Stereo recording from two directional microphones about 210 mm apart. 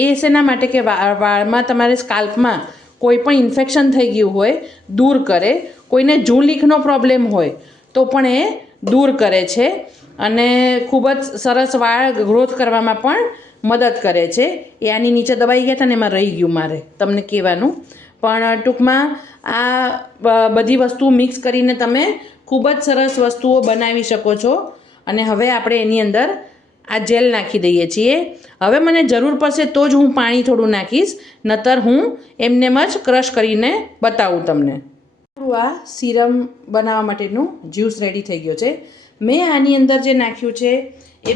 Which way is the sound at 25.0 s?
15° left (ahead or behind).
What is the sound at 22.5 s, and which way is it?
Speech, 30° left (ahead or behind).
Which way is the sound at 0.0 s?
5° left (ahead or behind).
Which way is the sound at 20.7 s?
5° left (ahead or behind).